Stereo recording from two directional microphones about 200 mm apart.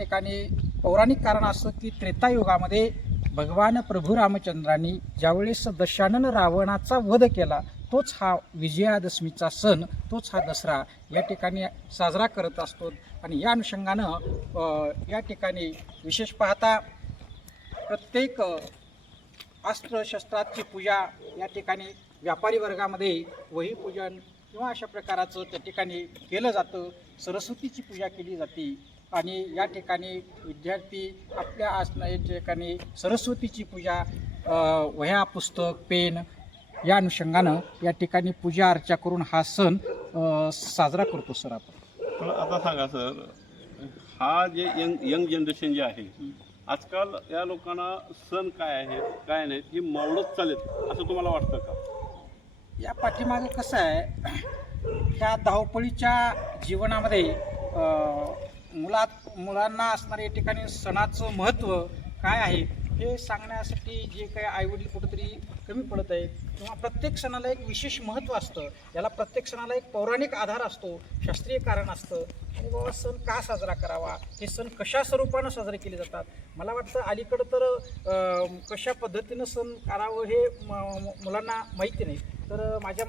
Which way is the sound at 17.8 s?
Centre (ahead or behind).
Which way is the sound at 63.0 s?
Centre (ahead or behind).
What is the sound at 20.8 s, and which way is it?
Speech, centre (ahead or behind).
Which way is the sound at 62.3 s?
Centre (ahead or behind).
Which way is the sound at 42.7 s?
10° right (ahead or behind).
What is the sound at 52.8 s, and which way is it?
A man's voice, centre (ahead or behind).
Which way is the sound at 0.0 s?
Centre (ahead or behind).